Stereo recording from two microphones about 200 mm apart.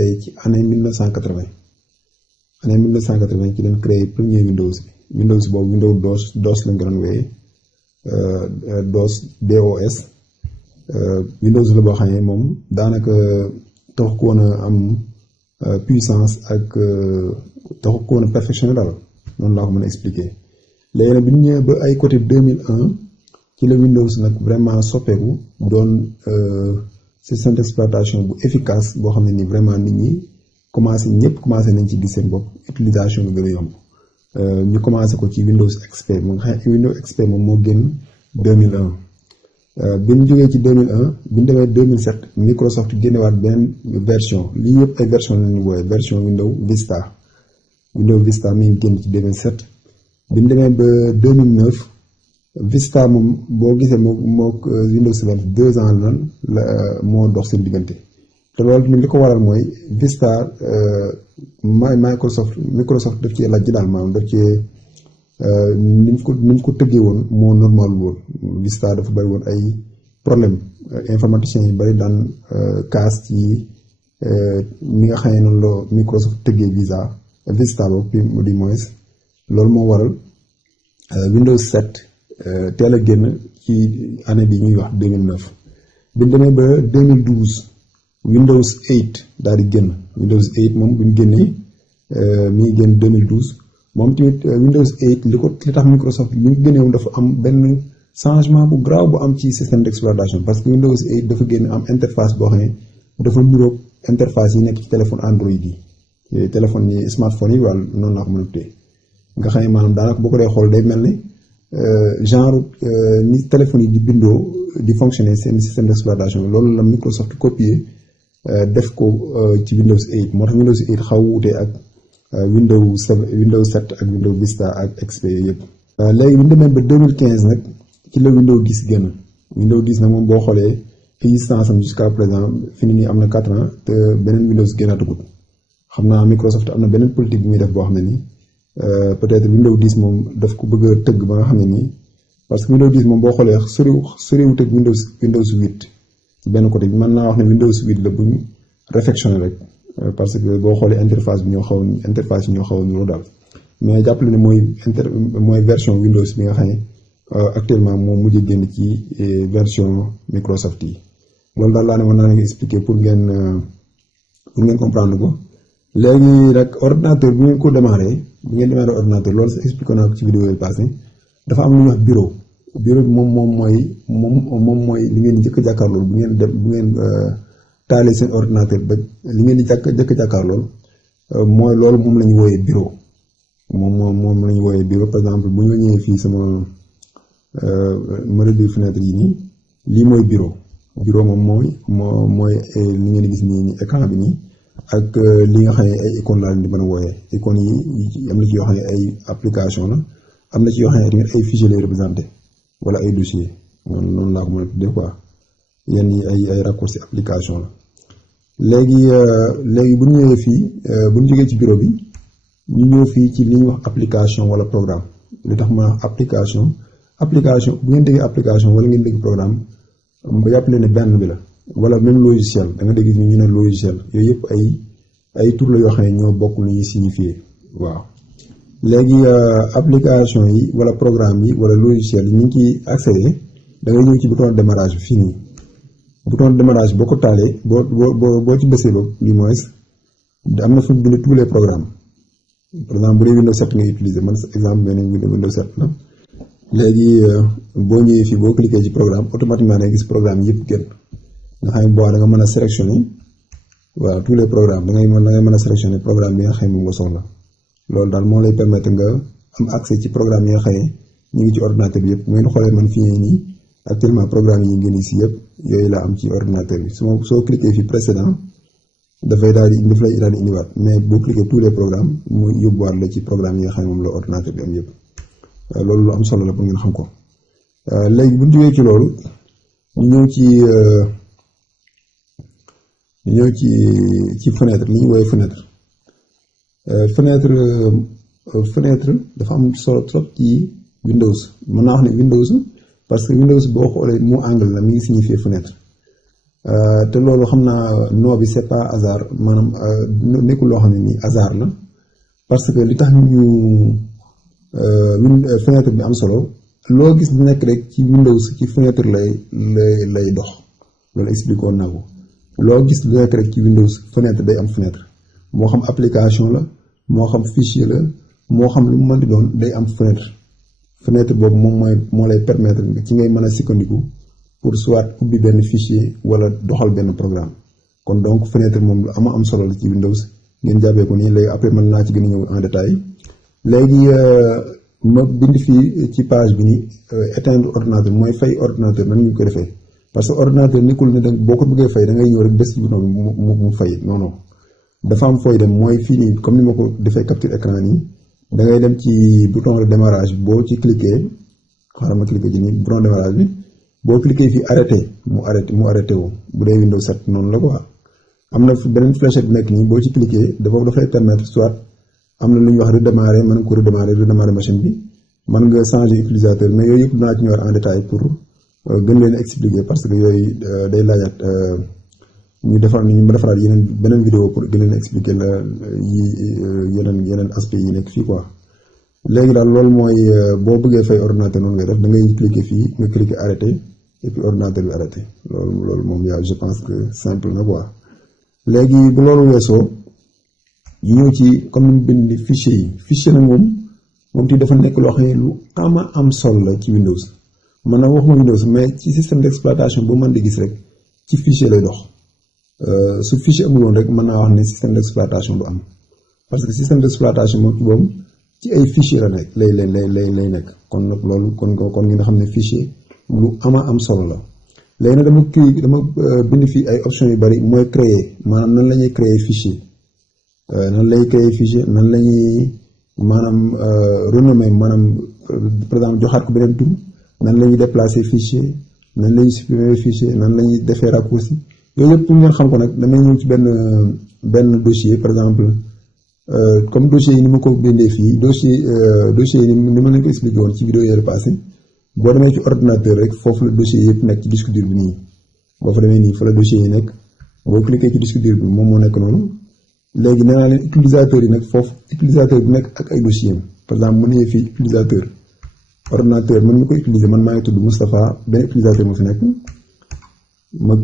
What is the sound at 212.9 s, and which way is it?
A man's voice, 15° left (ahead or behind).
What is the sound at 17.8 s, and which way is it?
Speech, 20° left (ahead or behind).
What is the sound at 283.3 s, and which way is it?
Speech, 20° left (ahead or behind).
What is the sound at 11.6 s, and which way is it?
Speech, 20° left (ahead or behind).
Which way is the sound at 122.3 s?
15° left (ahead or behind).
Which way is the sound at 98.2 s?
20° left (ahead or behind).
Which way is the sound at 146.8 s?
20° left (ahead or behind).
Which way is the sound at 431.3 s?
20° left (ahead or behind).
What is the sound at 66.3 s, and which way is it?
Speech, 35° left (ahead or behind).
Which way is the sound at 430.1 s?
20° left (ahead or behind).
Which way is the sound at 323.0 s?
20° left (ahead or behind).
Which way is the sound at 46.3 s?
15° left (ahead or behind).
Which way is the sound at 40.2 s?
15° left (ahead or behind).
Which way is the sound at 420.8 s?
20° left (ahead or behind).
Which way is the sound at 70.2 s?
20° left (ahead or behind).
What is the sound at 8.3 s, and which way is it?
Speech, 15° left (ahead or behind).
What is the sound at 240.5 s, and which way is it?
A man's voice, 20° left (ahead or behind).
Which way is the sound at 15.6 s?
20° left (ahead or behind).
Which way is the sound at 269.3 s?
20° left (ahead or behind).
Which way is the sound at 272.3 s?
15° left (ahead or behind).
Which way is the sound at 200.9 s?
20° left (ahead or behind).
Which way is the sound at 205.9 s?
20° left (ahead or behind).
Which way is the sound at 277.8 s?
20° left (ahead or behind).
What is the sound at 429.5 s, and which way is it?
A man's voice, 90° left.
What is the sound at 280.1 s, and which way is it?
Speech, 20° left (ahead or behind).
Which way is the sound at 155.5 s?
20° left (ahead or behind).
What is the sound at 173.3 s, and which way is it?
A man's voice, 20° left (ahead or behind).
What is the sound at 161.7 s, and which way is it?
A man's voice, 15° left (ahead or behind).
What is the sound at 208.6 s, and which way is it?
A man's voice, 20° left (ahead or behind).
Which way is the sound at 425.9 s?
20° left (ahead or behind).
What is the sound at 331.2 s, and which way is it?
A man's voice, 20° left (ahead or behind).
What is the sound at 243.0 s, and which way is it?
A man's voice, 15° left (ahead or behind).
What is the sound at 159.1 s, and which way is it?
A man's voice, 20° left (ahead or behind).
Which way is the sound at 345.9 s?
20° left (ahead or behind).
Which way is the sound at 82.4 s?
15° left (ahead or behind).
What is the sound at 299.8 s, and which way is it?
Speech, 15° left (ahead or behind).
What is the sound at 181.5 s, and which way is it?
A man's voice, 20° left (ahead or behind).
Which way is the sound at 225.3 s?
20° left (ahead or behind).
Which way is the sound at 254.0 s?
20° left (ahead or behind).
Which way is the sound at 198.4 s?
15° left (ahead or behind).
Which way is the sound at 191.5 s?
25° left (ahead or behind).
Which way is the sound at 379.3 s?
20° left (ahead or behind).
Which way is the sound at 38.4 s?
15° left (ahead or behind).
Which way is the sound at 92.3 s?
20° left (ahead or behind).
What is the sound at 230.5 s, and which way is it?
A man's voice, 15° left (ahead or behind).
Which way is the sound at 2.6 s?
20° left (ahead or behind).